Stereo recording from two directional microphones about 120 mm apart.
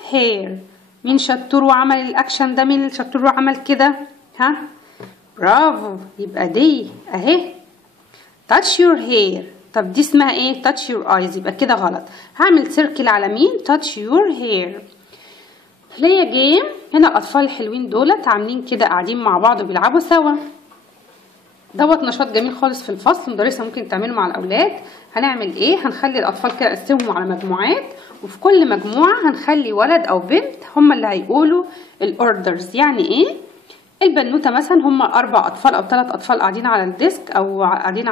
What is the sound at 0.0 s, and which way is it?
A woman's voice, 40° left (ahead or behind).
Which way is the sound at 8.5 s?
40° left (ahead or behind).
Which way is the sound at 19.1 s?
40° left (ahead or behind).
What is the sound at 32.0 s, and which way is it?
A woman's voice, 40° left (ahead or behind).